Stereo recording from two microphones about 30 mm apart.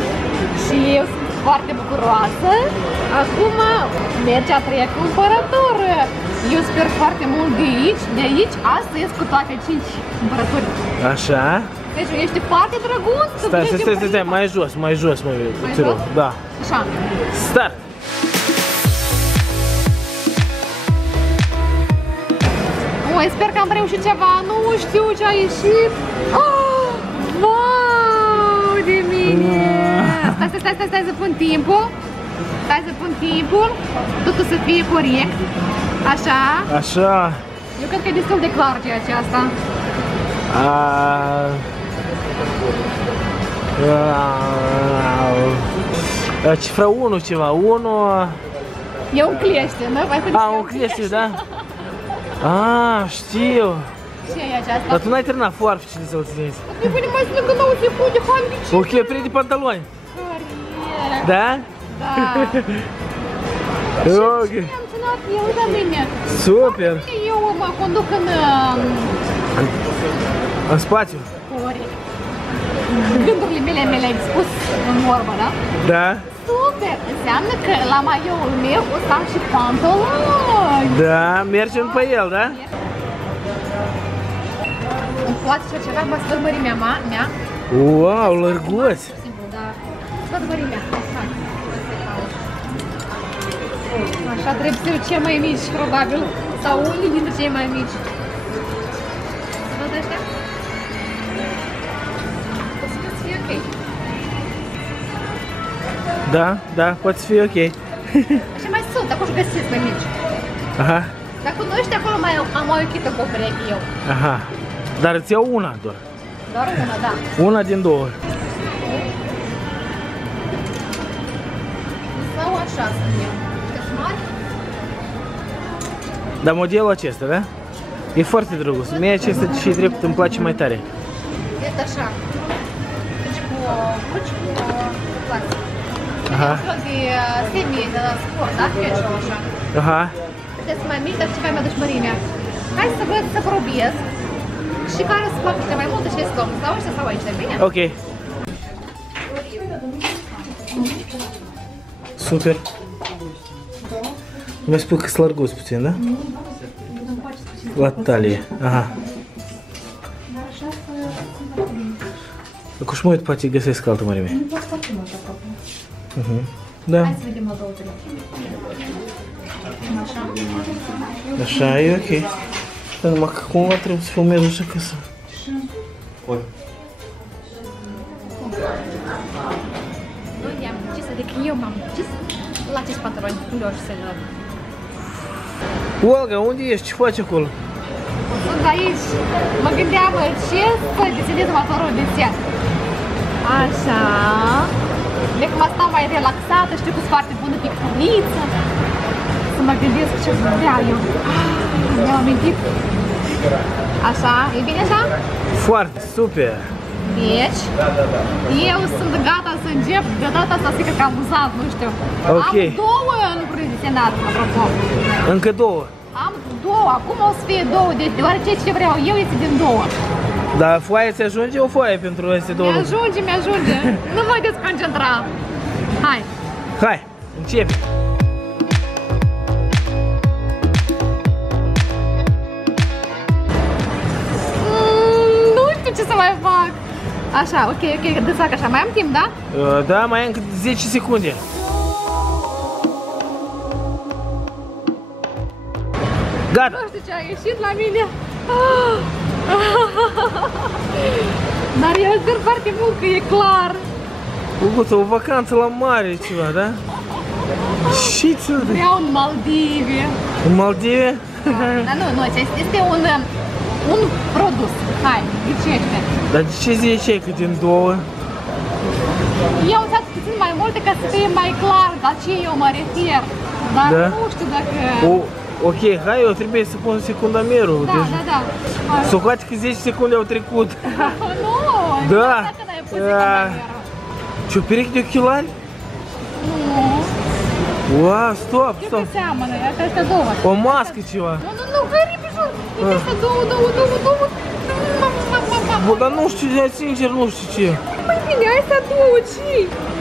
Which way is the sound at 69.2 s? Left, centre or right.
Centre.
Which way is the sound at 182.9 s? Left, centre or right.
Centre.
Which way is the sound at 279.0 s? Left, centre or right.
Centre.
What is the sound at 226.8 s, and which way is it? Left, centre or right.
Speech, centre.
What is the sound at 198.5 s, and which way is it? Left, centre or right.
Music, centre.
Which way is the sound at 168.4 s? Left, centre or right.
Centre.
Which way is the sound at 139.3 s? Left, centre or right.
Right.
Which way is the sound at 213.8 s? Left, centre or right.
Centre.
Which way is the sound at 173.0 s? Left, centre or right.
Centre.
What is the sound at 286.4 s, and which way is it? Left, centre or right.
Music, centre.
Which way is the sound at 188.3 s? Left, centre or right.
Centre.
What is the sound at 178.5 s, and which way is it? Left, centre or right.
Music, centre.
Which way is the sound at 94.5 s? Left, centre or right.
Centre.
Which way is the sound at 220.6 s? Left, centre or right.
Centre.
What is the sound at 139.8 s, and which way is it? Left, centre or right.
A woman's voice, centre.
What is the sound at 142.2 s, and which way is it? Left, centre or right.
Chatter, right.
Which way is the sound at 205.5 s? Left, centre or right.
Centre.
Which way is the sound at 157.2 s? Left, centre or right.
Centre.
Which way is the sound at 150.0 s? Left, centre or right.
Right.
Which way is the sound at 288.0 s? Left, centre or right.
Centre.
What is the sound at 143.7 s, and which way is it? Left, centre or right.
A woman's voice, centre.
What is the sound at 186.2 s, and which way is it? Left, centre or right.
Speech, centre.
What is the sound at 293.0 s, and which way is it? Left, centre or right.
Music, centre.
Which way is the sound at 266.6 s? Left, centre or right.
Centre.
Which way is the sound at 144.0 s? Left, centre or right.
Right.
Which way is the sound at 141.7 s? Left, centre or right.
Right.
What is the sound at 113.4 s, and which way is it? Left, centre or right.
Speech, centre.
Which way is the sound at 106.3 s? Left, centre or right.
Centre.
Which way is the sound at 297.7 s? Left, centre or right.
Centre.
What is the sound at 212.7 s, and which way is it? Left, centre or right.
Children playing, centre.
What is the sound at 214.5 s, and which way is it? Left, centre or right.
Speech, centre.